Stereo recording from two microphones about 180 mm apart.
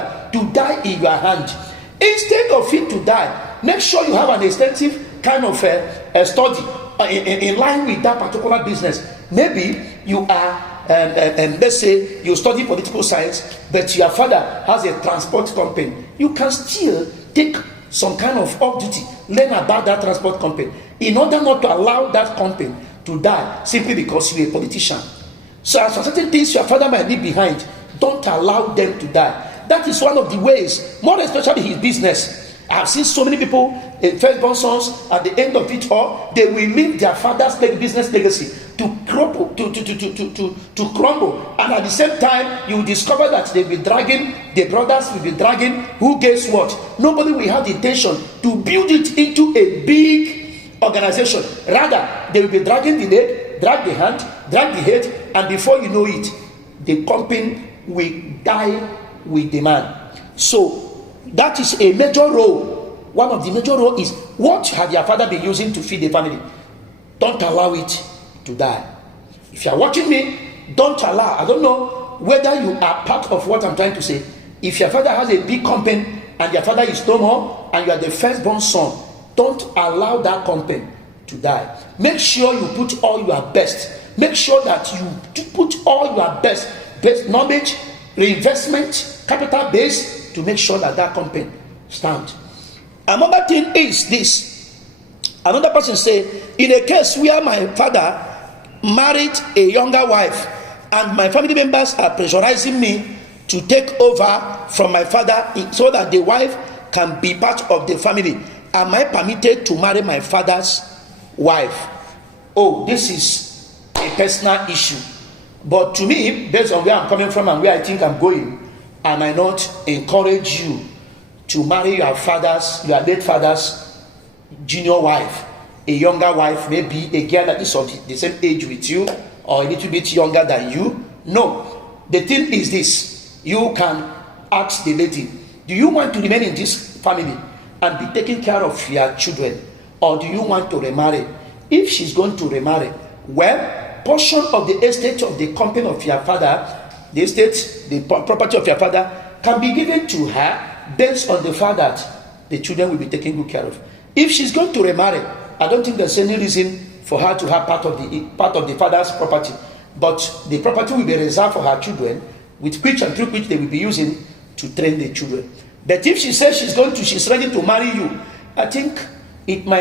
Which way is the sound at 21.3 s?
40° left (ahead or behind).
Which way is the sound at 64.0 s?
35° left (ahead or behind).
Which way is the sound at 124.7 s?
35° left (ahead or behind).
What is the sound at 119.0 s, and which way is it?
Speech, 40° left (ahead or behind).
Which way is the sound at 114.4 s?
35° left (ahead or behind).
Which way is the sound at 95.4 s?
35° left (ahead or behind).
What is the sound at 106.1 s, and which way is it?
Speech, 35° left (ahead or behind).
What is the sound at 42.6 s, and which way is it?
A man's voice, 40° left (ahead or behind).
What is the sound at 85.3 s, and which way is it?
A man's voice, 40° left (ahead or behind).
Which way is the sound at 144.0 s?
35° left (ahead or behind).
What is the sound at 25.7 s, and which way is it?
A woman's voice, 35° left (ahead or behind).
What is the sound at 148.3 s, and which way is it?
Speech, 40° left (ahead or behind).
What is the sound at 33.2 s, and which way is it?
A woman's voice, 40° left (ahead or behind).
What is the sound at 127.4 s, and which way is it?
Speech, 35° left (ahead or behind).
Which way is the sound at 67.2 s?
35° left (ahead or behind).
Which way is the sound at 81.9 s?
35° left (ahead or behind).